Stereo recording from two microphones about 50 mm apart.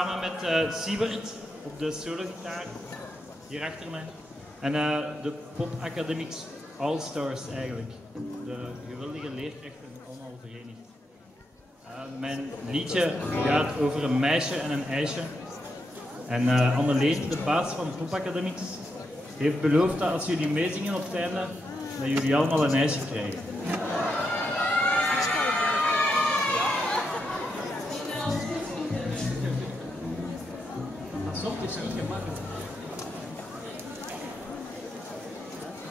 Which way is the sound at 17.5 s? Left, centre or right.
Centre.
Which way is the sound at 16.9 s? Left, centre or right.
Centre.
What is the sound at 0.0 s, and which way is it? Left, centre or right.
A man's voice, centre.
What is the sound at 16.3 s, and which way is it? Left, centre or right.
A man's voice, centre.